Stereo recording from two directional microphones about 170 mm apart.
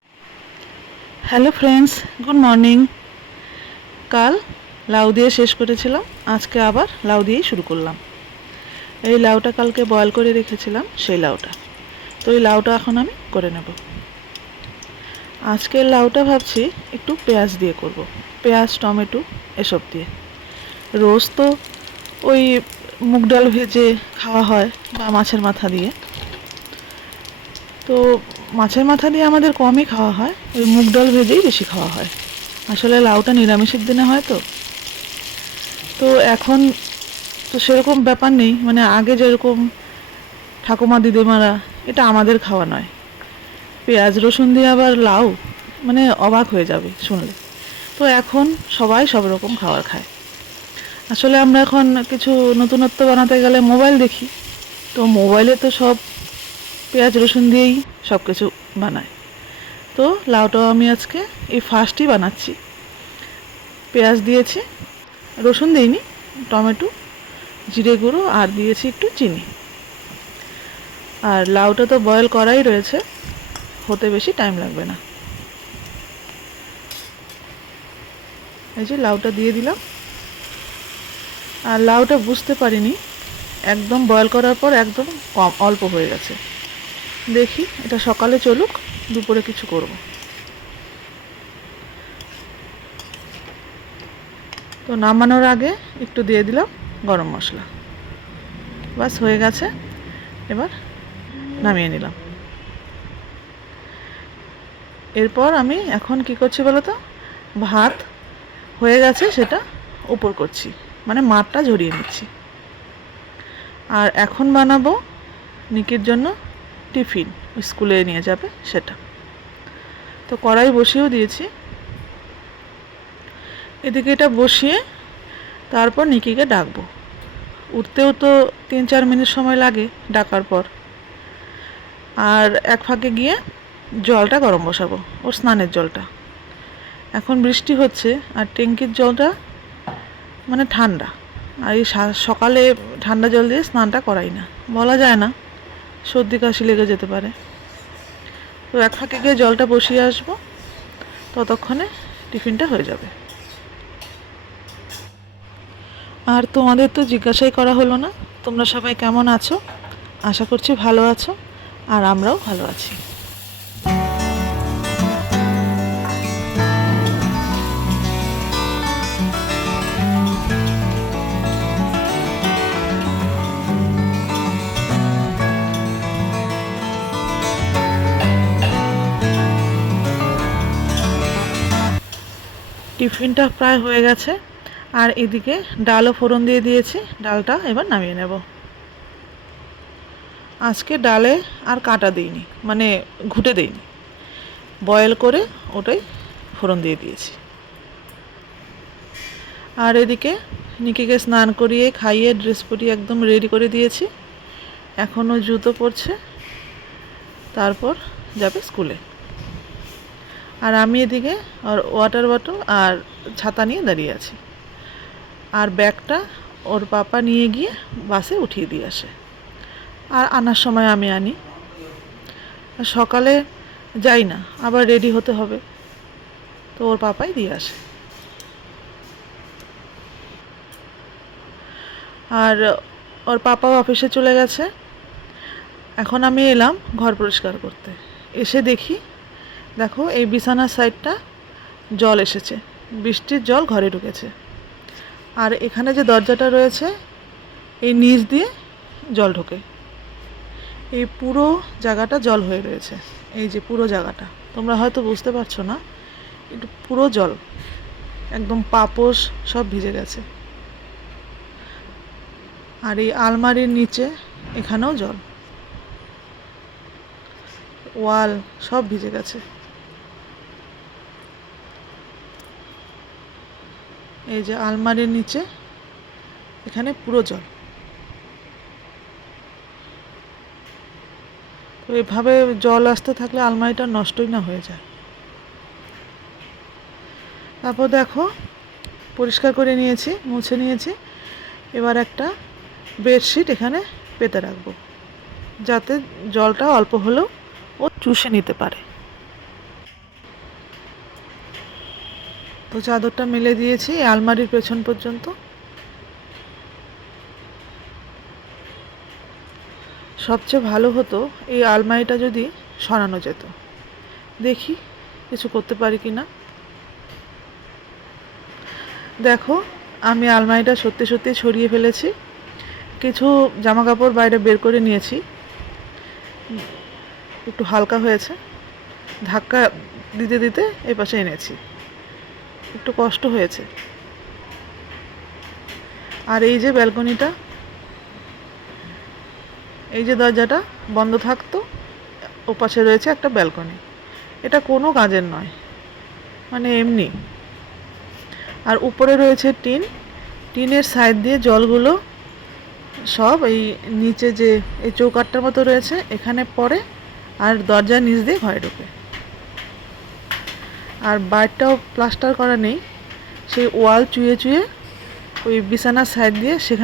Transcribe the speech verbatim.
Hello friends, good morning. কাল লাউ দিয়ে শেষ করেছিলাম, আজকে আবার লাউ দিয়েই শুরু করলাম। এই লাউটা কালকে বয়েল করে রেখেছিলাম, সেই লাউটা। তো এই লাউটা এখন আমি করে নেব। আজকের লাউটা ভাবছি একটু পেঁয়াজ দিয়ে করব, পেঁয়াজ টমেটো এসব দিয়ে। রোজ তো ওই মুগ ডাল ভেজে খাওয়া হয় বা মাছের মাথা দিয়ে, তো মাছের মাথা দিয়ে আমাদের কমই খাওয়া হয়, ওই মুগ ডাল ভেজেই বেশি খাওয়া হয়। আসলে লাউটা নিরামিষের দিনে হয় তো তো এখন তো সেরকম ব্যাপার নেই, মানে আগে যেরকম ঠাকুমা দিদিমারা, এটা আমাদের খাওয়া নয়। পেঁয়াজ রসুন দিয়ে আবার লাউ, মানে অবাক হয়ে যাবে শুনলে। তো এখন সবাই সব রকম খাবার খায়। আসলে আমরা এখন কিছু নতুনত্ব বানাতে গেলে মোবাইল দেখি, তো মোবাইলে তো সব পেঁয়াজ রসুন দিয়েই সব কিছু বানায়। তো লাউটাও আমি আজকে এই ফার্স্টই বানাচ্ছি। পেঁয়াজ দিয়েছি, রসুন দিইনি, টমেটো, জিরে গুঁড়ো আর দিয়েছি একটু চিনি। আর লাউটা তো বয়েল করাই রয়েছে, হতে বেশি টাইম লাগবে না। এই যে লাউটা দিয়ে দিলাম। আর লাউটা বুঝতে পারিনি, একদম বয়েল করার পর একদম কম অল্প হয়ে গেছে। দেখি এটা সকালে চলুক, দুপুরে কিছু করব। তো নামানোর আগে একটু দিয়ে দিলাম গরম মশলা, বাস হয়ে গেছে। এবার নামিয়ে নিলাম। এরপর আমি এখন কি করছি বলো তো, ভাত হয়ে গেছে সেটা উপর করছি, মানে মাঠটা ঝরিয়ে নিচ্ছি। আর এখন বানাবো নিকির জন্য টিফিন, স্কুলে নিয়ে যাবে সেটা। তো কড়াই বসিয়েও দিয়েছি, এদিকে এটা বসিয়ে তারপর নিকিকে ডাকবো। উঠতেও তো তিন চার মিনিট সময় লাগে ডাকার পর। আর এক ফাঁকে গিয়ে জলটা গরম বসাবো, ওর স্নানের জলটা। এখন বৃষ্টি হচ্ছে আর ট্যাঙ্কির জলটা মানে ঠান্ডা, আর এই সকালে ঠান্ডা জল দিয়ে স্নানটা করাই না, বলা যায় না, সর্দি কাশি লেগে যেতে পারে। তো এক ফাঁকে গিয়ে জলটা বসিয়ে আসবো, ততক্ষণে টিফিনটা হয়ে যাবে। আর তোমাদের তো জিজ্ঞাসাই করা হলো না, তোমরা সবাই কেমন আছো? আশা করছি ভালো আছো, আর আমরাও ভালো আছি। টিফিনটা প্রায় হয়ে গেছে, আর এদিকে ডালও ফোড়ন দিয়ে দিয়েছি। ডালটা এবার নামিয়ে নেব। আজকে ডালে আর কাটা দিইনি, মানে ঘুটে দিইনি, বয়েল করে ওটাই ফোড়ন দিয়ে দিয়েছি। আর এদিকে নিকিকে স্নান করিয়ে খাইয়ে ড্রেস পরিয়ে একদম রেডি করে দিয়েছি। এখনও জুতো পরছে, তারপর যাবে স্কুলে। আর আমি এদিকে ওর ওয়াটার বটল আর ছাতা নিয়ে দাঁড়িয়ে আছি। আর ব্যাগটা ওর পাপা নিয়ে গিয়ে বাসে উঠিয়ে দিয়ে আসে, আর আনার সময় আমি আনি। সকালে যাই না, আবার রেডি হতে হবে, তো ওর পাপাই দিয়ে আসে। আর ওর পাপাও অফিসে চলে গেছে। এখন আমি এলাম ঘর পরিষ্কার করতে। এসে দেখি, দেখো এই বিছানার সাইডটা জল এসেছে, বৃষ্টির জল ঘরে ঢুকেছে। আর এখানে যে দরজাটা রয়েছে, এই নিচ দিয়ে জল ঢোকে। এই পুরো জায়গাটা জল হয়ে রয়েছে, এই যে পুরো জায়গাটা, তোমরা হয়তো বুঝতে পারছো না, একটু পুরো জল, একদম পাপোশ সব ভিজে গেছে। আর এই আলমারির নিচে এখানেও জল, ওয়াল সব ভিজে গেছে। এই যে আলমারির নিচে এখানে পুরো জল। তো এভাবে জল আসতে থাকলে আলমারিটা নষ্টই না হয়ে যায়। তারপর দেখো পরিষ্কার করে নিয়েছি, মুছে নিয়েছি। এবার একটা বেডশিট এখানে পেতে রাখবো, যাতে জলটা অল্প হলেও ও চুষে নিতে পারে। তো চাদরটা মেলে দিয়েছি আলমারির পেছন পর্যন্ত। সবচেয়ে ভালো হতো এই আলমারিটা যদি সরানো যেত। দেখি কিছু করতে পারি কি না। দেখো আমি আলমারিটা সত্যি সত্যি ছড়িয়ে ফেলেছি। কিছু জামা কাপড় বাইরে বের করে নিয়েছি, একটু হালকা হয়েছে, ধাক্কা দিতে দিতে এই পাশে এনেছি, একটু কষ্ট হয়েছে। আর এই যে ব্যালকনিটা, এই যে দরজাটা বন্ধ থাকতো, ও পাশে রয়েছে একটা ব্যালকনি। এটা কোনো কাজের নয়, মানে এমনি। আর উপরে রয়েছে টিন, টিনের সাইড দিয়ে জলগুলো সব এই নিচে যে এই চৌকাঠটার মতো রয়েছে এখানে পড়ে, আর দরজার নিচ দিয়ে ঘরে ঢোকে। আর বাইরটাও প্লাস্টার করা নেই, সেই ওয়াল চুয়ে চুয়ে ওই বিছানার সাইড দিয়ে সেখানে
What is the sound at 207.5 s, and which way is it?
Speech, 30° right (ahead or behind).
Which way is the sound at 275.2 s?
25° right (ahead or behind).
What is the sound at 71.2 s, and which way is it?
Speech, 35° right (ahead or behind).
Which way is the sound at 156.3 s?
40° right (ahead or behind).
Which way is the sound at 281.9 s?
25° right (ahead or behind).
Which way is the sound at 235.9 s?
30° right (ahead or behind).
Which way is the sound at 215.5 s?
30° right (ahead or behind).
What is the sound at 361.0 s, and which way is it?
Speech, 25° right (ahead or behind).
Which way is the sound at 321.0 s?
25° right (ahead or behind).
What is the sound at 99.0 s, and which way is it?
Speech, 30° right (ahead or behind).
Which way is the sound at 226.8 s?
30° right (ahead or behind).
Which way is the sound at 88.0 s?
30° right (ahead or behind).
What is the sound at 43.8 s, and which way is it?
Speech, 35° right (ahead or behind).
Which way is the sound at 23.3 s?
40° right (ahead or behind).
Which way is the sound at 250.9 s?
20° right (ahead or behind).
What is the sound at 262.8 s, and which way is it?
Speech, 25° right (ahead or behind).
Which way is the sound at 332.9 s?
30° right (ahead or behind).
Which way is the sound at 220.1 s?
30° right (ahead or behind).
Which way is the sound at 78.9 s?
30° right (ahead or behind).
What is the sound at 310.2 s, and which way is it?
Speech, 30° right (ahead or behind).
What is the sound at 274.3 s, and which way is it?
Speech, 25° right (ahead or behind).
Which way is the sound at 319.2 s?
25° right (ahead or behind).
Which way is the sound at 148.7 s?
30° right (ahead or behind).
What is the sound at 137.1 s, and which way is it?
Speech, 30° right (ahead or behind).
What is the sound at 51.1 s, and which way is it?
Speech, 30° right (ahead or behind).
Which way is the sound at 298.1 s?
50° right (ahead or behind).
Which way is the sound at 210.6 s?
25° right (ahead or behind).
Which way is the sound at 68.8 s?
30° right (ahead or behind).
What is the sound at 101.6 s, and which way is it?
Speech, 35° right (ahead or behind).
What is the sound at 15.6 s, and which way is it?
Speech, 35° right (ahead or behind).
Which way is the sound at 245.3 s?
25° right (ahead or behind).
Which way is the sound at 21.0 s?
35° right (ahead or behind).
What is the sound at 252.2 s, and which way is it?
Speech, 25° right (ahead or behind).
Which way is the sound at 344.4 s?
30° right (ahead or behind).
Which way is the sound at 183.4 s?
35° right (ahead or behind).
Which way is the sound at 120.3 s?
30° right (ahead or behind).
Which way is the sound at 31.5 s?
35° right (ahead or behind).